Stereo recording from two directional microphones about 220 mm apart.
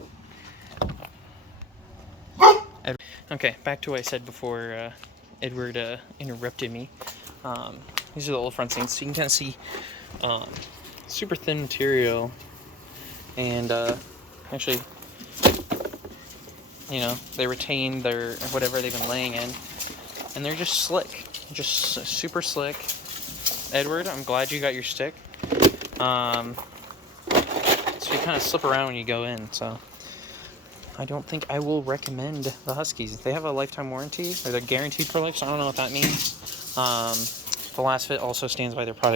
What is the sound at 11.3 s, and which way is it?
Speech, 15° left (ahead or behind).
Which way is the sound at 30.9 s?
15° right (ahead or behind).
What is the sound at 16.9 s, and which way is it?
Speech, centre (ahead or behind).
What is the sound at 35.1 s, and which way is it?
Speech, 25° right (ahead or behind).